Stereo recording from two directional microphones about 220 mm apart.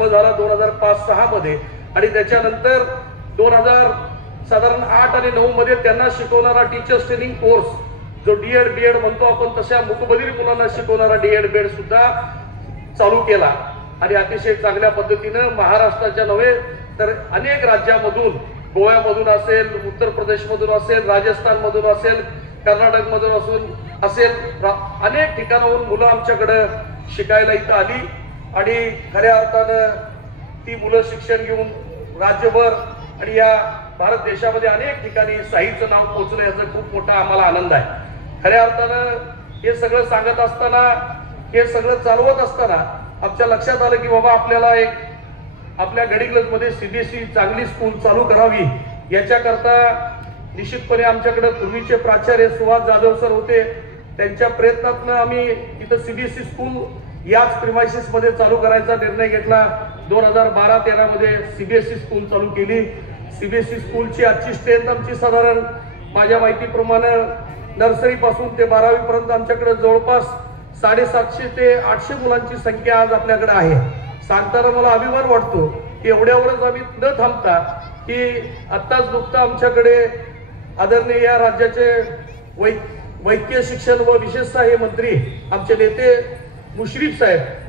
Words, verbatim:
झाला दोन हजार पाच सहा मध्ये आणि त्याच्यानंतर दोन हजार साधारण आठ आणि नऊ मध्ये त्यांना शिकवणारा टीचर्स ट्रेनिंग कोर्स जो डीएड बीएड म्हणतो आपण तशा मूकबधिर मुलांना शिकवणारा डीएड बीएड सुद्धा चालू केला आणि अतिशय चांगल्या पद्धतीनं महाराष्ट्राच्या नव्हे तर अनेक राज्यामधून गोव्यामधून असेल, उत्तर प्रदेशमधून असेल, राजस्थानमधून असेल, कर्नाटकमधून असून असेल अनेक ठिकाणाहून मुलं आमच्याकडे शिकायला इथं आली आणि खऱ्या अर्थानं ती मुलं शिक्षण घेऊन राज्यभर आणि या भारत देशामध्ये अनेक ठिकाणी शाहीचं नाव पोहोचलं याचा खूप मोठा आम्हाला आनंद आहे। खऱ्या अर्थानं हे सगळं सांगत असताना हे सगळं चालवत असताना आमच्या लक्षात आलं की बाबा आपल्याला एक आपल्या गडिंग्लजमध्ये सीबीएसई चांगली स्कूल चालू करावी याच्याकरता निश्चितपणे आमच्याकडे पूर्वीचे प्राचार्य सुहास जाधव सर होते, त्यांच्या प्रयत्नातनं आम्ही इथं सीबीएसई स्कूल याच प्रिमायसिस मध्ये चालू करायचा निर्णय घेतला। दोन हजार बारा तेरा मध्ये सीबीएसई स्कूल चालू केली। सीबीएसई स्कूलची आजची स्ट्रेंथ आमची साधारण माझ्या माहितीप्रमाणे नर्सरी पासून ते बारावी पर्यंत आमच्याकडे जवळपास साडेसातशे ते आठशे मुलांची संख्या आज आपल्याकडे आहे। सांगताना मला अभिमान वाटतो की एवढ्यावरच आम्ही न थांबता की आत्ताच नुकतं आमच्याकडे आदरणीय या राज्याचे वै वैद्यकीय शिक्षण व विशेषतः हे मंत्री आमचे नेते मुश्रीफ साहेब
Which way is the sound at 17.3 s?
45° right (ahead or behind).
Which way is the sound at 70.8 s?
45° right (ahead or behind).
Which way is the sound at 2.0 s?
45° right (ahead or behind).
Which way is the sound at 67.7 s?
45° right (ahead or behind).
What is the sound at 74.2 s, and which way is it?
A man's voice, 45° right (ahead or behind).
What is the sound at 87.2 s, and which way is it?
A man's voice, 45° right (ahead or behind).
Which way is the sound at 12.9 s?
45° right (ahead or behind).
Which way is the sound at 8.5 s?
45° right (ahead or behind).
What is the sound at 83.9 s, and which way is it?
A man's voice, 45° right (ahead or behind).